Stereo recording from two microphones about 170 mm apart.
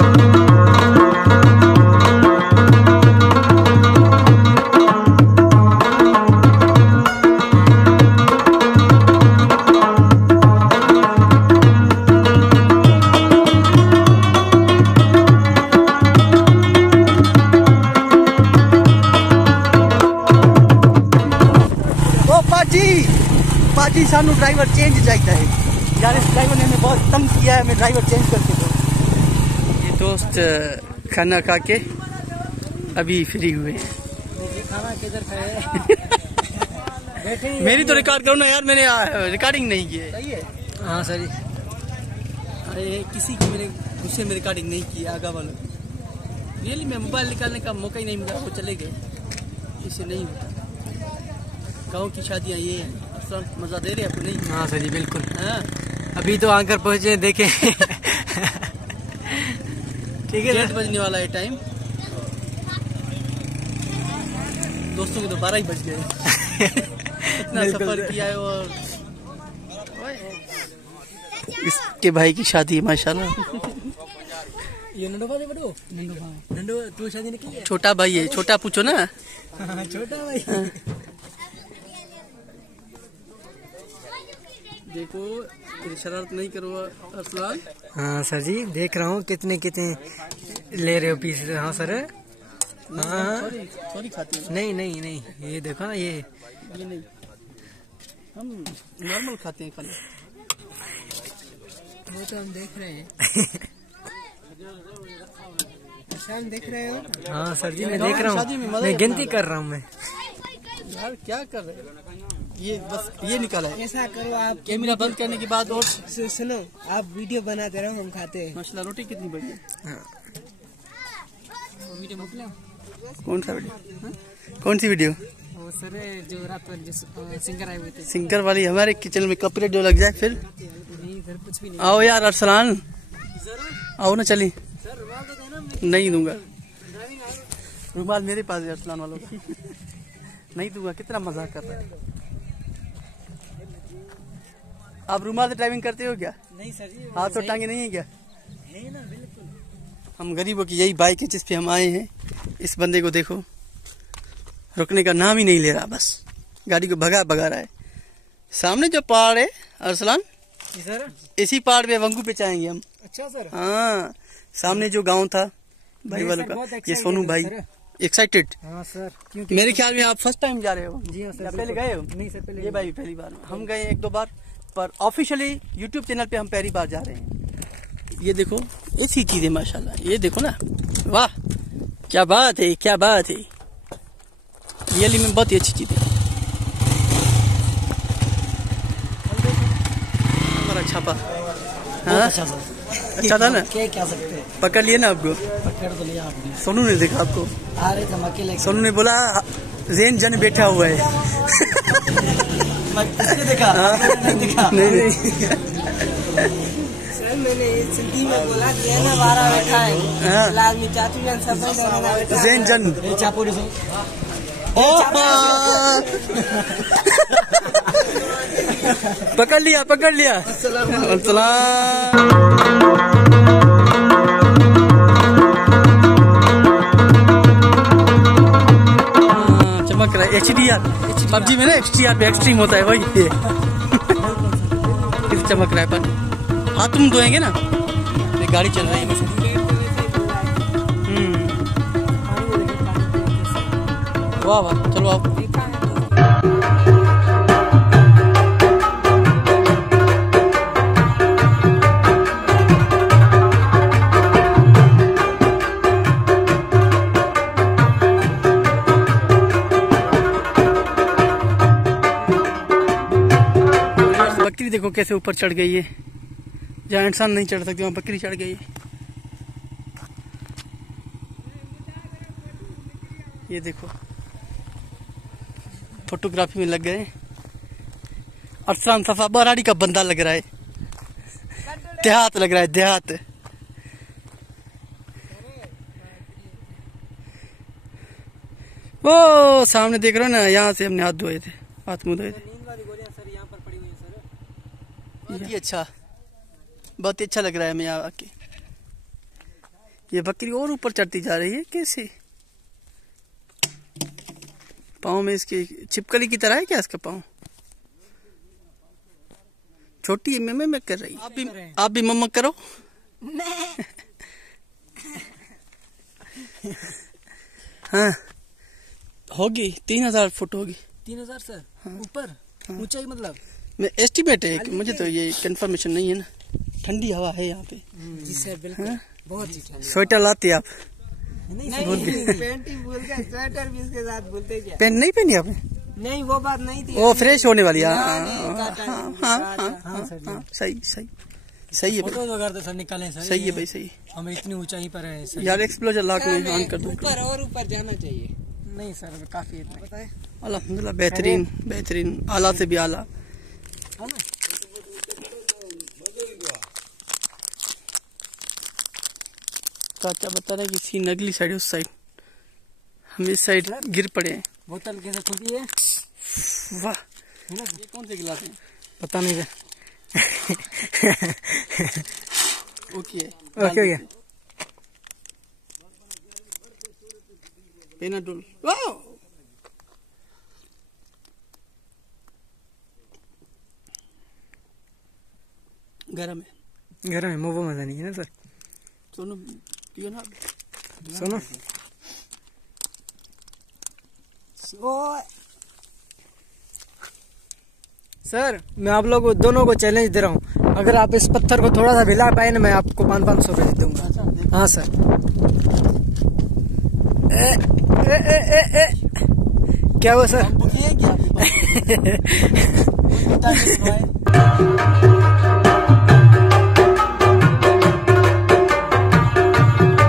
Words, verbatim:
पाजी सानू driver change चाहिए है यार। इस ड्राइवर ने हमें बहुत तंग किया है, हमें ड्राइवर चेंज करके दो। ये दोस्त खाना खा के अभी फ्री हुए हैं। खाना किधर खाए? मेरी तो रिकॉर्ड करो ना यार, मैंने रिकॉर्डिंग नहीं की है। सही है। हाँ सर, अरे किसी की मैंने गुस्से में रिकॉर्डिंग नहीं की आगा वालों की। रियली मैं मोबाइल निकालने का मौका ही नहीं मिला, वो चले गए। इससे नहीं होता। गाँव की शादियाँ ये हैं, मजा दे रहे आपको नहीं? हाँ सर जी बिल्कुल। हाँ अभी तो आकर पहुंचे देखे। ठीक है, आठ बजने वाला है टाइम। दोस्तों को तो बारह ही बज गए। इतना सफर किया है। और इसके भाई की शादी है माशाल्लाह। ये नंदो भाई बड़ो नंदो भाई नंदो तू शादी नहीं की? छोटा भाई है, छोटा पूछो ना। हाँ, छोटा भाई। हाँ। देखो शरारत नहीं करो अरसलान। हाँ सर जी देख रहा हूँ कितने कितने ले रहे हो पीस। हाँ सर। हाँ सॉरी खाते हैं। नहीं नहीं नहीं ये देखो ना, ये ये नहीं, हम नॉर्मल खाते हैं खाना। वो तो हम देख रहे हैं। हम देख रहे हो? हाँ सर जी मैं देख रहा हूँ, मैं गिनती कर रहा हूँ। मैं यार क्या कर रहे हो? ये बस ये निकाला है। ऐसा करो आप कैमरा बंद करने के बाद और सुनो, आप वीडियो बनाते रहो, हम खाते हैं। माशाल्लाह रोटी कितनी बड़ी है। हाँ। वीडियो मोकला। कौन सा वीडियो? हाँ? कौन सी वीडियो? वो सर जो रात पर जो सिंगर आए हुए थे। सिंगर वाली हमारे किचन में कॉपीराइट जो लग जाए फिर? नहीं सर कुछ भी नहीं। आओ यार अरसलान आओ ना, चलिए। नहीं दूंगा रुमाल, मेरे पास है अरसलान वालों का। नहीं दूंगा, कितना मजाक कर रहा है। आप रुमाल से ड्राइविंग करते हो क्या? नहीं सर जी। हाथ और टांगे नहीं है क्या? है ना बिल्कुल। हम गरीबों की यही बाइक है जिस पे हम आए हैं। इस बंदे को देखो, रुकने का नाम ही नहीं ले रहा, बस गाड़ी को भगा भगा रहा है। सामने जो पहाड़ है अरसलान, सर इसी पहाड़ पे वंगू पे चाहेंगे हम। अच्छा सर। हाँ सामने जो गाँव था भाई वालों का, ये सोनू भाई एक्साइटेड। हाँ सर, क्योंकि मेरे ख्याल में आप फर्स्ट टाइम जा रहे हो? जी हाँ सर। पहले गए हो? नहीं सर पहले। ये भाई पहली बार। हम गए एक दो बार, पर ऑफिशियली यूट्यूब चैनल पे हम पहली बार जा रहे हैं। ये देखो ऐसी चीजें माशाल्लाह, ये देखो ना, वाह क्या बात है, क्या बात है। रियली में बहुत ही अच्छी चीज है। हमारा छापा हाँ अच्छा था ना? क्या क्या सकते हैं? पकड़ लिए ना आपको? पकड़ तो लिया आपने। सोनू ने देखा आपको आ रहे थे अकेले। सोनू ने बोला रेन जन बैठा हुआ है। देखा? नहीं देखा। नहीं नहीं सर मैंने सिंधी में बोला कि ना बारह बैठा है। हाँ। चाचू जन सब बैठा है। जैन जन चापो पकड़ लिया पकड़ लिया। चमक रहा है एच डी आर। पबजी में ना एच डी आर पे एक्सट्रीम होता है वही चमक रहा है। पर हाथ तुम धोएंगे ना, गाड़ी चल रही है वैसे। हम्म वाह वाह, चलो आप बकरी देखो कैसे ऊपर चढ़ गई है। जहाँ इंसान नहीं चढ़ सकती वहाँ बकरी चढ़ गई है। ये देखो फोटोग्राफी में लग गए। अरसान सफा बराड़ी का बंदा लग रहा है, देहात लग रहा है देहात। वो सामने देख रहे हो ना, यहाँ से हमने हाथ धोए थे, हाथ मुँह धोए थे। अच्छा, बहुत ही अच्छा लग रहा है हमें यहाँ आके। ये बकरी और ऊपर चढ़ती जा रही है कैसे? पाँव में इसके छिपकली की तरह है क्या इसका पाँव? छोटी है, मैं मैं कर रही। आप भी आप भी मम्मा करो। हाँ होगी, तीन हजार फुट होगी। तीन हजार सर ऊपर ऊंचाई मतलब मैं एस्टिमेट है, मुझे तो ये कंफर्मेशन नहीं है ना। ठंडी हवा है यहाँ पे जी सर, बिल्कुल बहुत ही ठंडी। स्वेटर लाते आप? नहीं, नहीं, नहीं, पैंट ही भूल गए, स्वेटर भी इसके साथ भूलते क्या? पैंट नहीं पहनी आपने? नहीं वो बात नहीं थी, वो फ्रेश होने वाली है। हाँ सही सही सही है। फोटो वगैरह तो सर निकालें सर। सही है भाई सही। हम इतनी ऊंचाई पर है यार, एक्सप्लोजर लाख में ऑन कर दो। ऊपर और ऊपर जाना चाहिए। नहीं सर काफी इतना है अल्हम्दुलिल्लाह, बेहतरीन बेहतरीन, आला से भी आला। चाचा बता रहे कि सीन अगली साइड, उस साइड हम इस साइड गिर पड़े हैं। बोतल कैसे खुलती है? वाह, ये कौन से गिलास हैं? पता नहीं है। Okay okay okay Panadol. वाह गरम है, गरम है, वो मजा नहीं है ना सर। सोनू पियो ना, सोनू सर मैं आप लोगों दोनों को चैलेंज दे रहा हूँ, अगर आप इस पत्थर को थोड़ा सा हिला पाए ना, मैं आपको पाँच पाँच सौ रुपये दूंगा। हाँ सर। ए, ए, ए, ए, ए, क्या हुआ सर? क्या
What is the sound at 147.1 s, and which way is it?
Speech, 15° right (ahead or behind).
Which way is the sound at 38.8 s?
15° right (ahead or behind).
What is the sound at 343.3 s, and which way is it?
Speech, 20° right (ahead or behind).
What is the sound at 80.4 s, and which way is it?
Speech, 15° right (ahead or behind).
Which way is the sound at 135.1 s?
20° left (ahead or behind).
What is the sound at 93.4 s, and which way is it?
Speech, centre (ahead or behind).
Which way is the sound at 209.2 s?
10° left (ahead or behind).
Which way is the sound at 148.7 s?
55° right (ahead or behind).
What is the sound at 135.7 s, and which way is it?
Speech, 5° right (ahead or behind).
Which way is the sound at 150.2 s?
15° right (ahead or behind).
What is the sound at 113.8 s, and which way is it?
A woman's voice, 80° left.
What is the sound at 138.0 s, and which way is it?
Speech, 15° right (ahead or behind).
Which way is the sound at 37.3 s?
25° right (ahead or behind).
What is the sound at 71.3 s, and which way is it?
Children playing, 90° right.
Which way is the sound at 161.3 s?
Centre (ahead or behind).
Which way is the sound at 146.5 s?
40° right (ahead or behind).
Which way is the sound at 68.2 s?
Centre (ahead or behind).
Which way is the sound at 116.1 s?
50° left (ahead or behind).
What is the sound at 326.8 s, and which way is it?
Speech, 40° right (ahead or behind).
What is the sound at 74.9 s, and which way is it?
A woman's voice, 55° left (ahead or behind).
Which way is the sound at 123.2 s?
15° right (ahead or behind).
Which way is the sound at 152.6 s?
20° right (ahead or behind).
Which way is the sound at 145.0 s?
10° right (ahead or behind).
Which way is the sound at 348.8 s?
Centre (ahead or behind).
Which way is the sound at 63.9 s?
80° right.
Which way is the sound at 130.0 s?
20° right (ahead or behind).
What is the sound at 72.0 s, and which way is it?
Speech, 25° right (ahead or behind).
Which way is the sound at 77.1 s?
20° left (ahead or behind).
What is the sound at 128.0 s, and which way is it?
Speech, 15° right (ahead or behind).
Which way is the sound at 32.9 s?
10° right (ahead or behind).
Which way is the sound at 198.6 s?
15° right (ahead or behind).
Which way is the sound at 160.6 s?
35° right (ahead or behind).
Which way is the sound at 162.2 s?
15° right (ahead or behind).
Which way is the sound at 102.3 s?
60° left (ahead or behind).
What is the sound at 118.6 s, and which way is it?
Speech, 10° right (ahead or behind).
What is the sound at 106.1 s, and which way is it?
Speech, 60° left (ahead or behind).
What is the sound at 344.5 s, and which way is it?
Speech, centre (ahead or behind).